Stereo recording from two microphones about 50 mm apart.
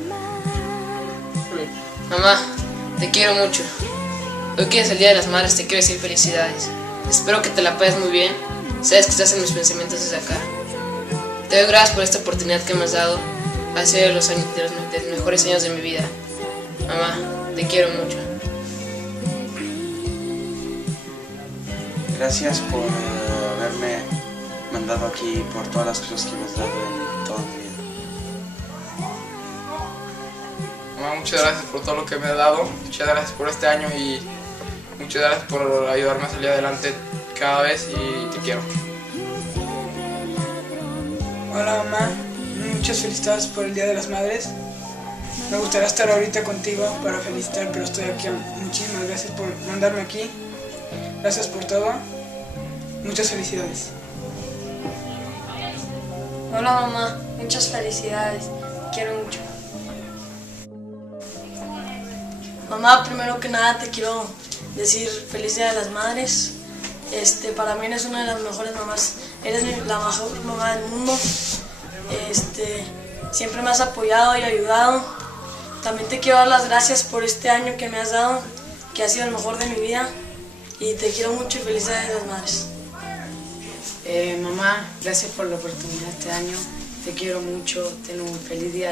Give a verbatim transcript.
Mamá, te quiero mucho. Hoy que es el Día de las Madres te quiero decir felicidades. Espero que te la pases muy bien. Sabes que estás en mis pensamientos desde acá. Te doy gracias por esta oportunidad que me has dado. Ha sido de los, años, de los, de los mejores años de mi vida. Mamá, te quiero mucho. Gracias por haberme mandado aquí, por todas las cosas que me has dado en toda mi vida. Mamá, muchas gracias por todo lo que me has dado. Muchas gracias por este año y muchas gracias por ayudarme a salir adelante cada vez y te quiero. Hola mamá, muchas felicidades por el Día de las Madres. Me gustaría estar ahorita contigo para felicitar, pero estoy aquí. Muchísimas gracias por mandarme aquí. Gracias por todo. Muchas felicidades. Hola mamá, muchas felicidades. Te quiero mucho. Mamá, primero que nada te quiero decir feliz Día de las Madres. Este, para mí eres una de las mejores mamás. Eres la mejor mamá del mundo. Este, siempre me has apoyado y ayudado. También te quiero dar las gracias por este año que me has dado, que ha sido el mejor de mi vida. Y te quiero mucho y feliz Día de las Madres. Eh, mamá, gracias por la oportunidad este año. Te quiero mucho. Ten un feliz día.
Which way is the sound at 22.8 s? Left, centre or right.
Centre.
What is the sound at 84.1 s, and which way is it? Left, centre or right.
A woman's voice, centre.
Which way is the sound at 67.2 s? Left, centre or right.
Centre.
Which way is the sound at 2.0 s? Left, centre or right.
Centre.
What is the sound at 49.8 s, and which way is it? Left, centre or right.
A woman's voice, centre.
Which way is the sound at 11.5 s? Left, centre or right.
Centre.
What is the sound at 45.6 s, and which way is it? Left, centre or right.
A woman's voice, centre.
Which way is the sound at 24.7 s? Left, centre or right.
Centre.